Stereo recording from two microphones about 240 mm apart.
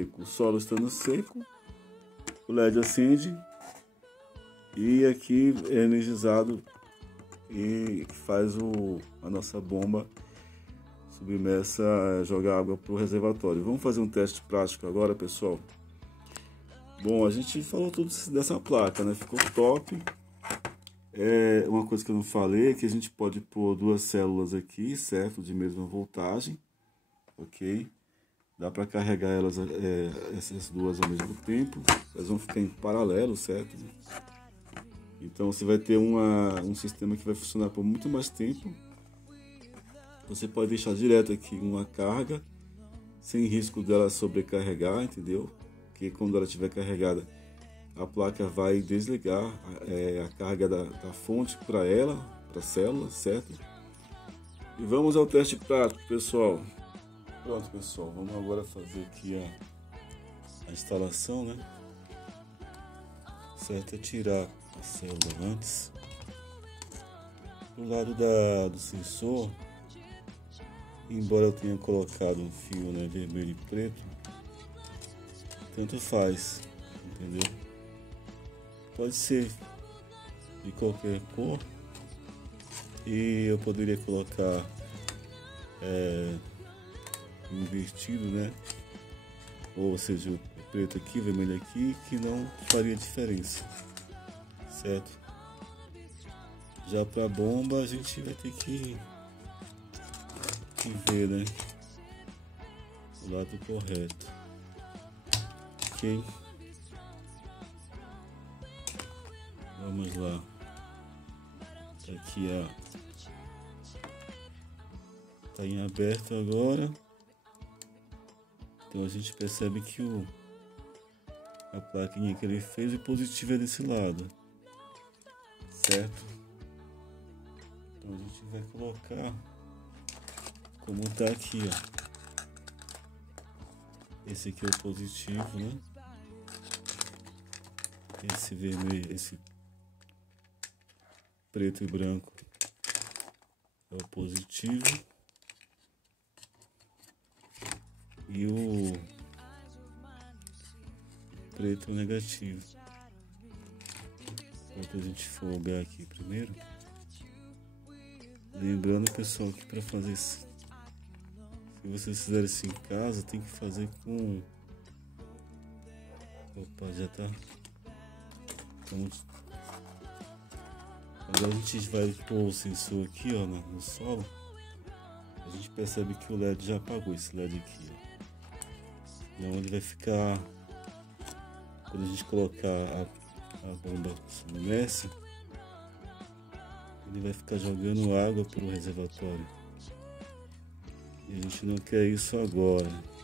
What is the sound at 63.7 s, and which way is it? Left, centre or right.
Speech, right.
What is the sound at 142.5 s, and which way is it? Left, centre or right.
Typing, centre.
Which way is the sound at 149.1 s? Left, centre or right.
Centre.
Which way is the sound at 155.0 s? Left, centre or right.
Right.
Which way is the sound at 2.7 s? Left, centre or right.
Centre.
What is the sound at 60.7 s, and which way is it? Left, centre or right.
Speech, right.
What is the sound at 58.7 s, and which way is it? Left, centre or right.
Speech, centre.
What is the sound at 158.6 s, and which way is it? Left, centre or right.
Speech, right.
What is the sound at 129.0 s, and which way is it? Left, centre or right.
Speech, right.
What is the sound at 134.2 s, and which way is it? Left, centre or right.
Speech, right.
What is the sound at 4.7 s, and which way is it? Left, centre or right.
Speech, centre.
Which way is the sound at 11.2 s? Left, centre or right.
Centre.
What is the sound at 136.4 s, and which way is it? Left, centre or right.
Crumpling, centre.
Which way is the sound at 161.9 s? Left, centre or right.
Right.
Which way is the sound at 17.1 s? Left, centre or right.
Centre.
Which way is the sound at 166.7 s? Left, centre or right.
Right.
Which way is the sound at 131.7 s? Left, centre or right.
Centre.